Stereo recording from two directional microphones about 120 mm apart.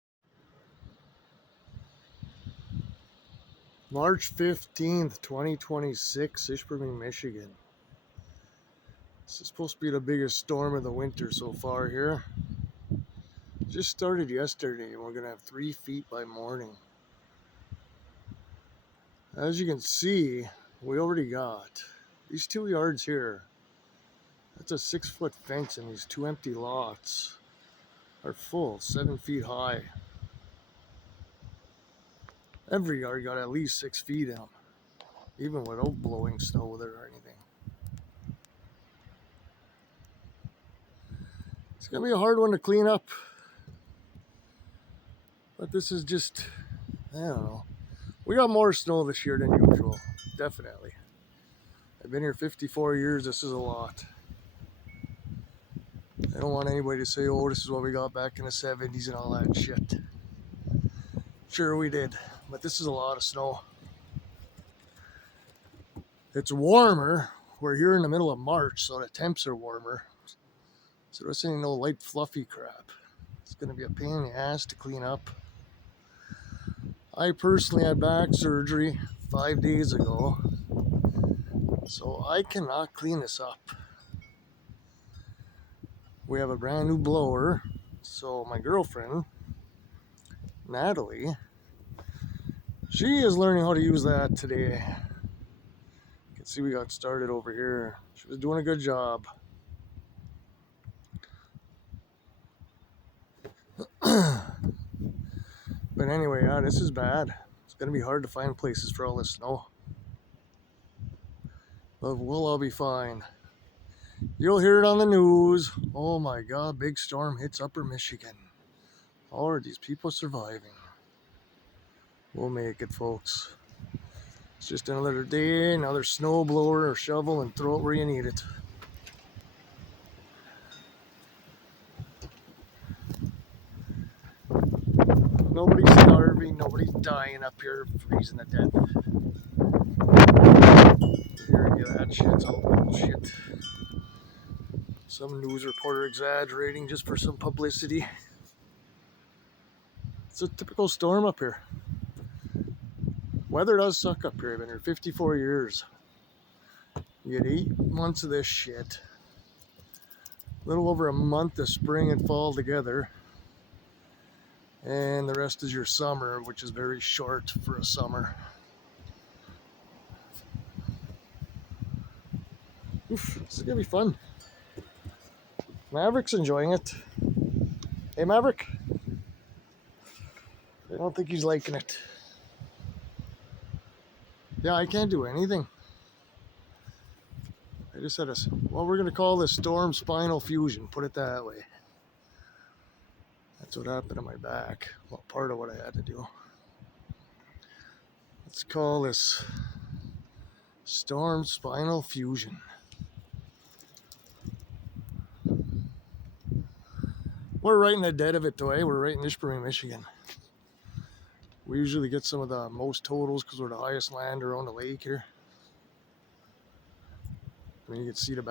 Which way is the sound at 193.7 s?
20° left (ahead or behind).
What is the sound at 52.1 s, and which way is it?
Speech, 15° left (ahead or behind).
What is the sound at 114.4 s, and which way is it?
Speech, 25° left (ahead or behind).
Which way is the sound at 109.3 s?
20° left (ahead or behind).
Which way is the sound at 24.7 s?
25° left (ahead or behind).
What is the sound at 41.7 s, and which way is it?
Speech, 15° left (ahead or behind).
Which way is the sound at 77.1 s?
40° left (ahead or behind).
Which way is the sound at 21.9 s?
20° left (ahead or behind).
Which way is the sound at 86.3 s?
35° left (ahead or behind).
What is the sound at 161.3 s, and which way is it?
Speech, 25° left (ahead or behind).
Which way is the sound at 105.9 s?
25° left (ahead or behind).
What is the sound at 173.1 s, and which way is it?
Speech, 65° left (ahead or behind).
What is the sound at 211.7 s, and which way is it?
Speech, 35° left (ahead or behind).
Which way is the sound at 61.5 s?
30° left (ahead or behind).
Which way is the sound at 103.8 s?
20° left (ahead or behind).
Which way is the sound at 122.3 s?
30° left (ahead or behind).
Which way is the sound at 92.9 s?
25° left (ahead or behind).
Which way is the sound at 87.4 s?
30° left (ahead or behind).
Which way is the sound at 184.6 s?
30° left (ahead or behind).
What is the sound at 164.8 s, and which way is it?
Speech, 30° left (ahead or behind).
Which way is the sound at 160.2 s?
25° left (ahead or behind).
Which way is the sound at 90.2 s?
25° left (ahead or behind).